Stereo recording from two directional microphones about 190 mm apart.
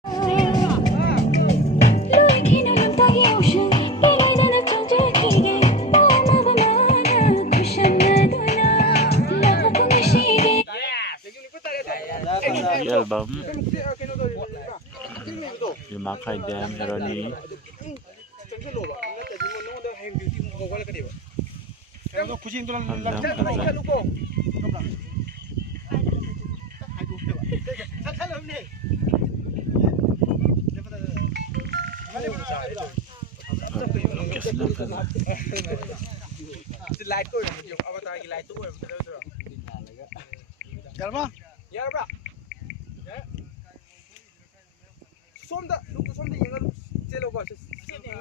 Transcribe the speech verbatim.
album yung Mackay Dam meron ni Ya bro. Ya. Som da, lu som da yang lu celo bos.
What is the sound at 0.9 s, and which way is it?
Music, 60° left (ahead or behind).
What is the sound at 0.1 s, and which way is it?
Music, 20° left (ahead or behind).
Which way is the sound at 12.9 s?
Centre (ahead or behind).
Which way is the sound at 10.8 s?
60° left (ahead or behind).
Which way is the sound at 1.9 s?
35° left (ahead or behind).